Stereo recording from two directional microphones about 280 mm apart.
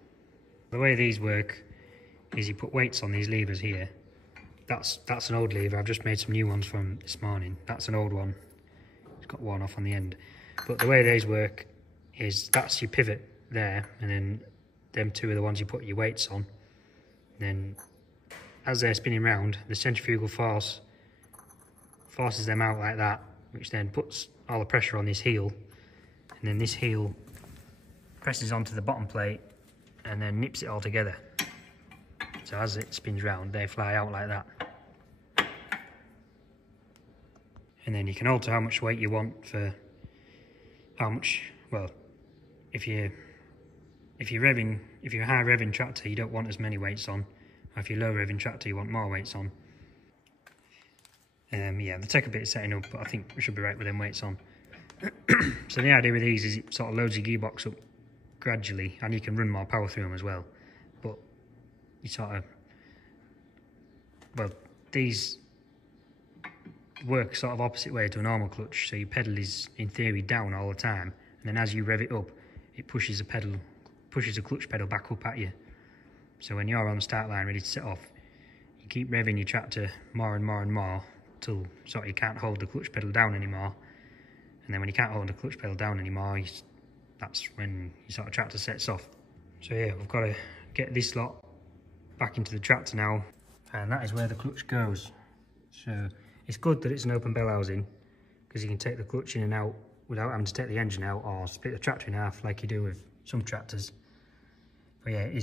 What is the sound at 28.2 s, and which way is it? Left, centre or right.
Speech, centre.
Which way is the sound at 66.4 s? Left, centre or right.
Centre.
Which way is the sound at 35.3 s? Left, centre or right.
Centre.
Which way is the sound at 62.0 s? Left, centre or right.
Centre.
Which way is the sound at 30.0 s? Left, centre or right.
Centre.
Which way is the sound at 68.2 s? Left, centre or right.
Centre.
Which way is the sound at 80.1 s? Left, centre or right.
Centre.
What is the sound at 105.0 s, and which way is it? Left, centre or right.
A man's voice, centre.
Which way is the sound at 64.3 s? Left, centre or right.
Centre.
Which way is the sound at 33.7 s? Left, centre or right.
Centre.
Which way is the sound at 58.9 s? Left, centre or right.
Centre.